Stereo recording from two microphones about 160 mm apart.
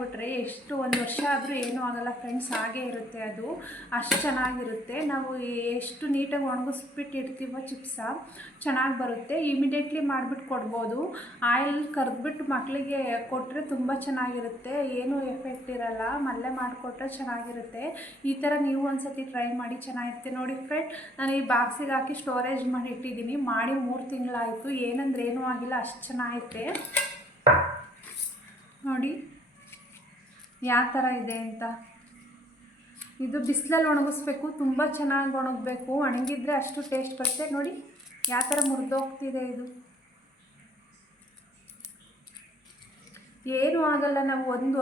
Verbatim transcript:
ಕೊಟ್ಟರೆ ಎಷ್ಟು ಒಂದು ವರ್ಷ ಆದರೂ ಏನೂ ಆಗಲ್ಲ ಫ್ರೆಂಡ್ಸ್, ಹಾಗೇ ಇರುತ್ತೆ. ಅದು ಅಷ್ಟು ಚೆನ್ನಾಗಿರುತ್ತೆ. ನಾವು ಎಷ್ಟು ನೀಟಾಗಿ ಒಣಗಿಸ್ಬಿಟ್ಟು ಇಡ್ತೀವೋ ಚಿಪ್ಸ ಚೆನ್ನಾಗಿ ಬರುತ್ತೆ. ಇಮಿಡಿಯೇಟ್ಲಿ ಮಾಡಿಬಿಟ್ಟು ಕೊಡ್ಬೋದು. ಆಯಿಲ್ ಕರೆದ್ಬಿಟ್ಟು ಮಕ್ಕಳಿಗೆ ಕೊಟ್ಟರೆ ತುಂಬ ಚೆನ್ನಾಗಿರುತ್ತೆ, ಏನೂ ಎಫೆಕ್ಟ್ ಇರಲ್ಲ. ಮಲ್ಲೆ ಮಾಡಿಕೊಟ್ರೆ ಚೆನ್ನಾಗಿರುತ್ತೆ. ಈ ಥರ ನೀವು ಒಂದು ಸತಿ ಟ್ರೈ ಮಾಡಿ, ಚೆನ್ನಾಗಿರುತ್ತೆ. ನೋಡಿ ಫ್ರೆಂಡ್, ನಾನು ಈ ಬಾಕ್ಸಿಗೆ ಹಾಕಿ ಸ್ಟೋರೇಜ್ ಮಾಡಿ ಇಟ್ಟಿದ್ದೀನಿ. ಮಾಡಿ ಮೂರು ತಿಂಗಳಾಯಿತು. ಏನಂದ್ರೆ ಏನೂ ಆಗಿಲ್ಲ, ಅಷ್ಟು ಚೆನ್ನಾಗೈತೆ. ನೋಡಿ ಯಾವ ಥರ ಇದೆ ಅಂತ. ಇದು ಬಿಸಿಲಲ್ಲಿ ಒಣಗಿಸ್ಬೇಕು, ತುಂಬ ಚೆನ್ನಾಗಿ ಒಣಗಬೇಕು. ಒಣಗಿದ್ರೆ ಅಷ್ಟು ಟೇಸ್ಟ್ ಬರುತ್ತೆ. ನೋಡಿ ಯಾವ ಥರ ಮುರಿದೋಗ್ತಿದೆ ಇದು. ಏನೂ ಆಗಲ್ಲ. ನಾವು ಒಂದು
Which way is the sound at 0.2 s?
10° left (ahead or behind).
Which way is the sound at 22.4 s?
10° left (ahead or behind).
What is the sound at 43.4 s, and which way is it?
A woman's voice, 15° left (ahead or behind).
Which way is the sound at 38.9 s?
15° left (ahead or behind).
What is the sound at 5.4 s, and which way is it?
A woman's voice, 10° left (ahead or behind).